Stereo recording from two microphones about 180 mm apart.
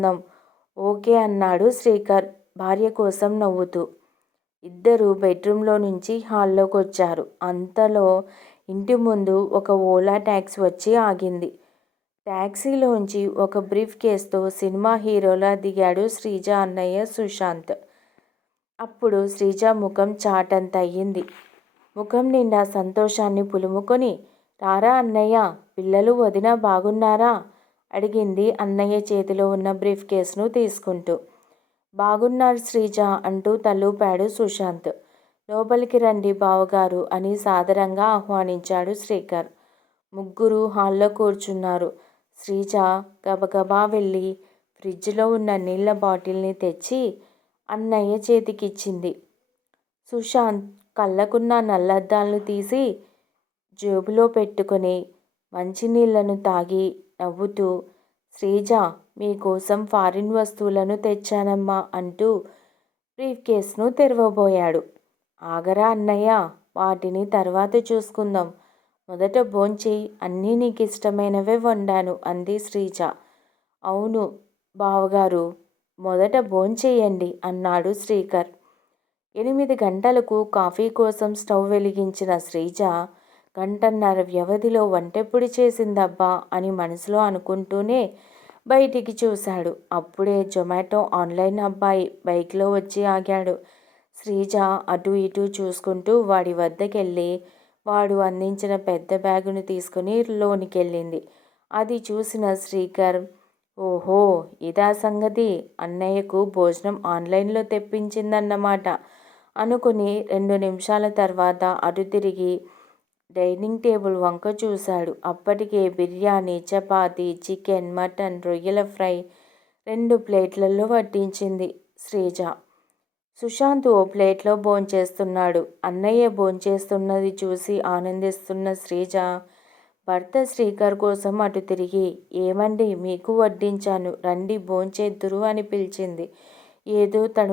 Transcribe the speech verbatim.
Okay అన్నాడు శ్రీకర్ భార్య కోసం నవ్వుతూ. ఇద్దరు బెడ్రూమ్లో నుంచి హాల్లోకి వచ్చారు. అంతలో ఇంటి ముందు ఒక ఓలా ట్యాక్సీ వచ్చి ఆగింది. ట్యాక్సీలోంచి ఒక బ్రీఫ్ కేస్తో సినిమా హీరోలా దిగాడు శ్రీజ అన్నయ్య సుశాంత్. అప్పుడు శ్రీజ ముఖం చాటంత అయ్యింది. ముఖం నిండా సంతోషాన్ని పులుముకొని, రారా అన్నయ్య, పిల్లలు వదిన బాగున్నారా అడిగింది అన్నయ్య చేతిలో ఉన్న బ్రీఫ్ కేసును తీసుకుంటూ. బాగున్నారు శ్రీజ అంటూ తలూపాడు సుశాంత్. లోపలికి రండి బావగారు అని సాదరంగా ఆహ్వానించాడు శ్రీకర్. ముగ్గురు హాల్లో కూర్చున్నారు. శ్రీజ గబగబా వెళ్ళి ఫ్రిడ్జ్లో ఉన్న నీళ్ల బాటిల్ని తెచ్చి అన్నయ్య చేతికిచ్చింది. సుశాంత్ కళ్ళకున్న నల్లద్దాలను తీసి జేబులో పెట్టుకొని మంచినీళ్లను తాగి నవ్వుతూ, శ్రీజ మీకోసం ఫారిన్ వస్తువులను తెచ్చానమ్మా అంటూ బ్రీఫ్ కేస్ను తెరవబోయాడు. ఆగరా అన్నయ్య, వాటిని తర్వాత చూసుకుందాం, మొదట భోంచేయి, అన్నీ నీకు ఇష్టమైనవే వండాను అంది శ్రీజ. అవును బావగారు, మొదట భోంచేయండి అన్నాడు శ్రీకర్. ఎనిమిది గంటలకు కాఫీ కోసం స్టవ్ వెలిగించిన శ్రీజ గంటన్నర వ్యవధిలో వంటెప్పుడు చేసిందబ్బా అని మనసులో అనుకుంటూనే బయటికి చూశాడు. అప్పుడే జొమాటో ఆన్లైన్ అబ్బాయి బైక్లో వచ్చి ఆగాడు. శ్రీజ అటు ఇటు చూసుకుంటూ వాడి వద్దకెళ్ళి వాడు అందించిన పెద్ద బ్యాగును తీసుకుని లోనికెళ్ళింది. అది చూసిన శ్రీకర్, ఓహో ఇదా సంగతి, అన్నయ్యకు భోజనం ఆన్లైన్లో తెప్పించిందన్నమాట అనుకుని రెండు నిమిషాల తర్వాత అటు తిరిగి డైనింగ్ టేబుల్ వంక చూశాడు. అప్పటికే బిర్యానీ, చపాతీ, చికెన్, మటన్, రొయ్యల ఫ్రై రెండు ప్లేట్లలో వడ్డించింది శ్రీజ. సుశాంత్ ఓ ప్లేట్లో భోంచేస్తున్నాడు. అన్నయ్య భోంచేస్తున్నది చూసి ఆనందిస్తున్న శ్రీజ భర్త శ్రీకర్ కోసం అటు తిరిగి, ఏమండి మీకు వడ్డించాను రండి భోంచేద్దురు అని పిలిచింది. ఏదో తను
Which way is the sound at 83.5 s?
5° right (ahead or behind).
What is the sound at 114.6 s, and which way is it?
A woman's voice, 10° right (ahead or behind).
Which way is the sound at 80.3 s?
20° right (ahead or behind).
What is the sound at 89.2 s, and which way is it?
A woman's voice, 5° right (ahead or behind).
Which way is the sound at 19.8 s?
10° right (ahead or behind).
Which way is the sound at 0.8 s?
Centre (ahead or behind).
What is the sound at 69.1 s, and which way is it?
A woman's voice, 5° right (ahead or behind).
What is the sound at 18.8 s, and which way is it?
A woman's voice, 5° right (ahead or behind).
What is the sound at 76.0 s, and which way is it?
A woman's voice, 10° right (ahead or behind).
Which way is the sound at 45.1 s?
10° right (ahead or behind).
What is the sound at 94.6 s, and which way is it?
A woman's voice, 5° right (ahead or behind).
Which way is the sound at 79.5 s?
5° right (ahead or behind).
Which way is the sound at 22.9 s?
10° right (ahead or behind).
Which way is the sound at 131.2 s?
5° right (ahead or behind).